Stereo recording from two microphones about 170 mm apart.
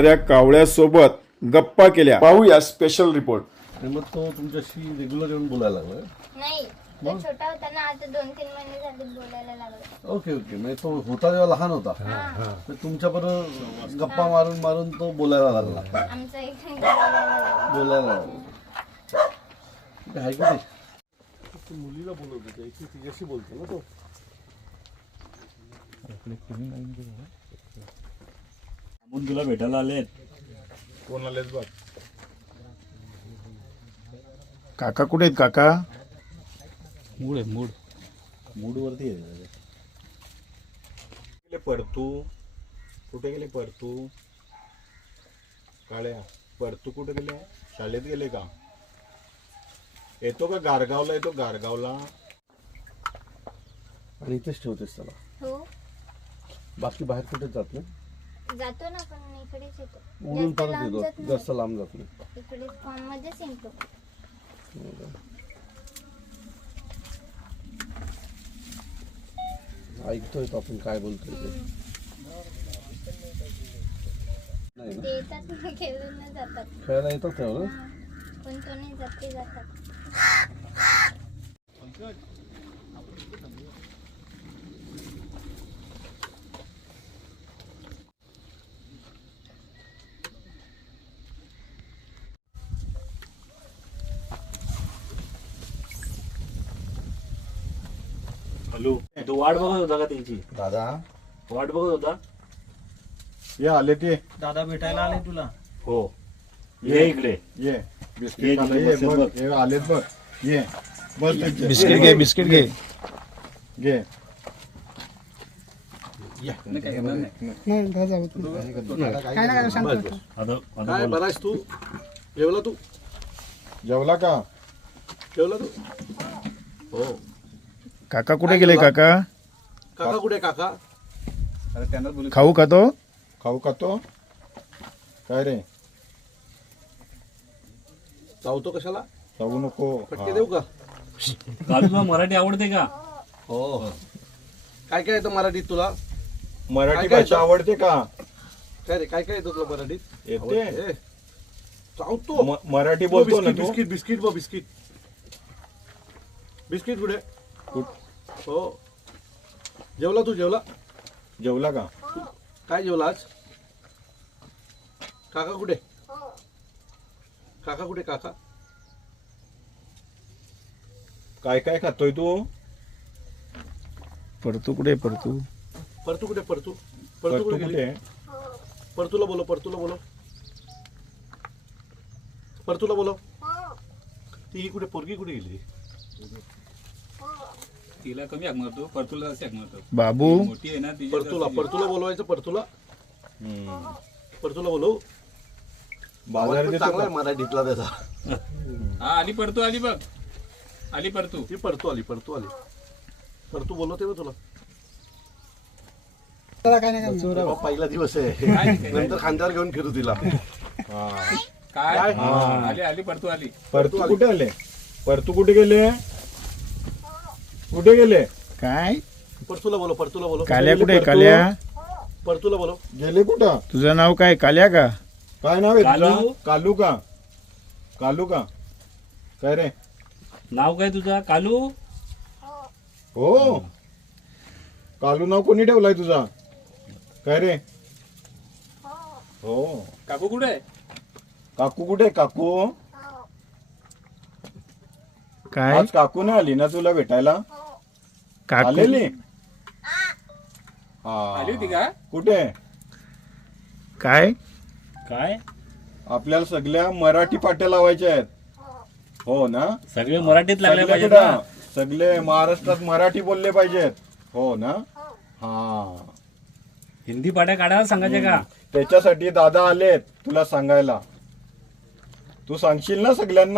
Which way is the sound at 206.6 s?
80° left.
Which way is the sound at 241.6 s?
30° right (ahead or behind).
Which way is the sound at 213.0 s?
25° right (ahead or behind).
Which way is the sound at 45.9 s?
60° right (ahead or behind).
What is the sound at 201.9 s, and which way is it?
Speech, 5° left (ahead or behind).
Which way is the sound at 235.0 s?
45° right (ahead or behind).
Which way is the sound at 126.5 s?
30° left (ahead or behind).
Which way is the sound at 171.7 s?
45° right (ahead or behind).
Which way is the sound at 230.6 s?
65° left (ahead or behind).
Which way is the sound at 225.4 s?
45° right (ahead or behind).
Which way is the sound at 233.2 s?
45° right (ahead or behind).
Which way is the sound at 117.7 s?
70° left (ahead or behind).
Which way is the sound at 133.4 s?
40° right (ahead or behind).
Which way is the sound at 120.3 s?
65° left (ahead or behind).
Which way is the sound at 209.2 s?
5° left (ahead or behind).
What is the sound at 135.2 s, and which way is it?
Speech, 40° right (ahead or behind).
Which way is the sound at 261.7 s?
40° right (ahead or behind).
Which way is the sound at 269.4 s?
40° right (ahead or behind).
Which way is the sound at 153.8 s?
35° left (ahead or behind).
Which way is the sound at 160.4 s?
35° left (ahead or behind).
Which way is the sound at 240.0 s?
30° right (ahead or behind).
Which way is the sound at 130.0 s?
5° left (ahead or behind).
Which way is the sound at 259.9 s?
90° left.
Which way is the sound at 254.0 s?
10° left (ahead or behind).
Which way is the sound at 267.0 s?
90° left.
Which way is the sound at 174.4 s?
15° left (ahead or behind).